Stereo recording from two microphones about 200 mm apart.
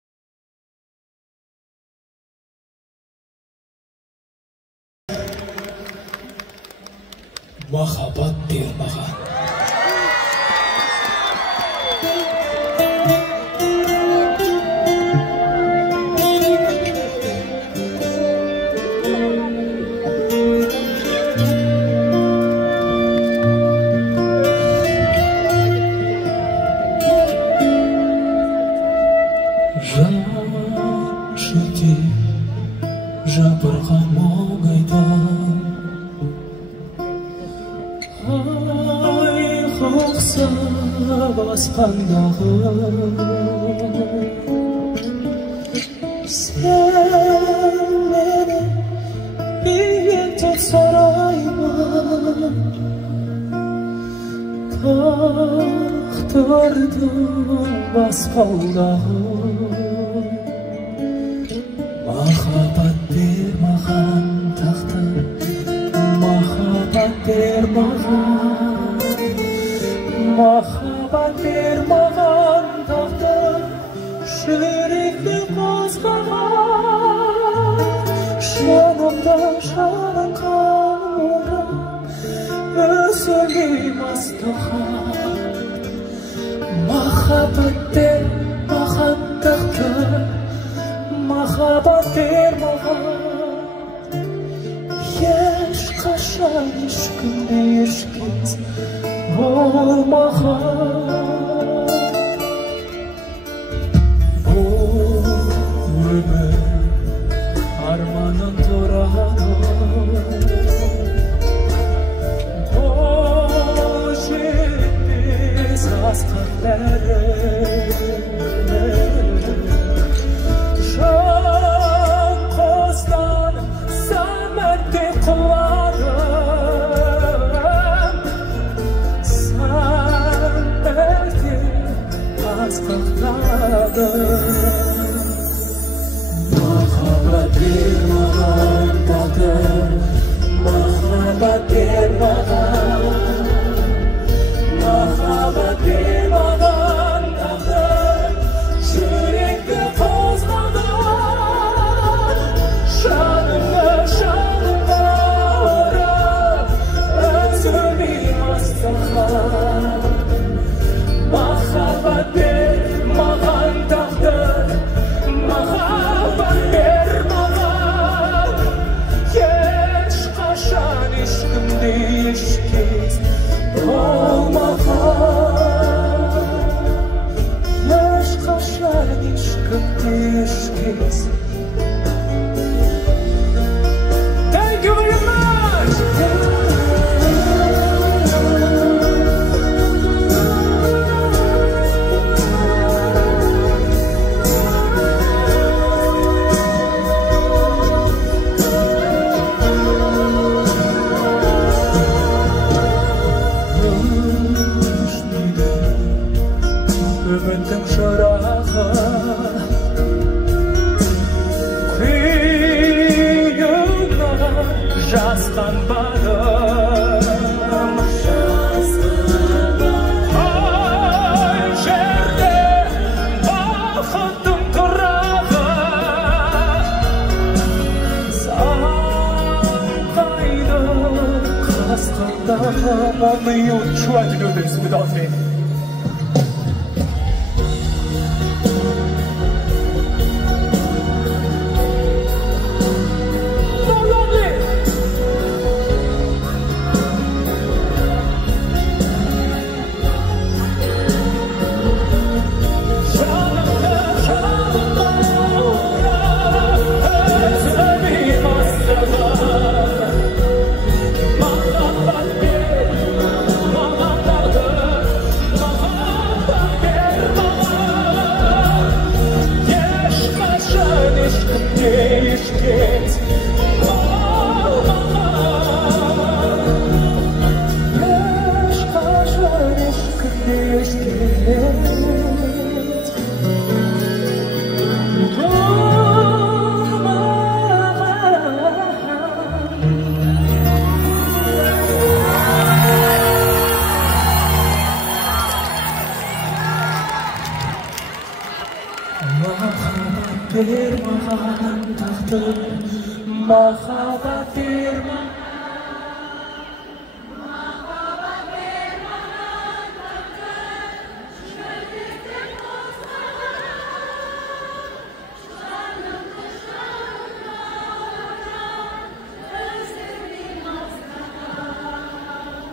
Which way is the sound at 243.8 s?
25° right (ahead or behind).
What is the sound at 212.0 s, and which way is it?
Music, 10° left (ahead or behind).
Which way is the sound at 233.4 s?
5° right (ahead or behind).